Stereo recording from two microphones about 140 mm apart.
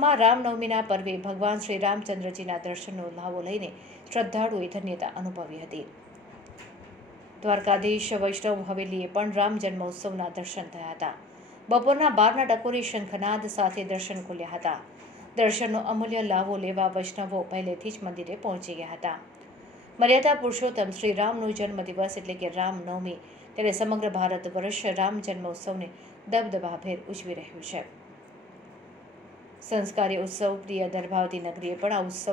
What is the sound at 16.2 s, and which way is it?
A woman's voice, 45° right (ahead or behind).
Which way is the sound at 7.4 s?
45° right (ahead or behind).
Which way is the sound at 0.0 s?
45° right (ahead or behind).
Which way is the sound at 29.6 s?
45° right (ahead or behind).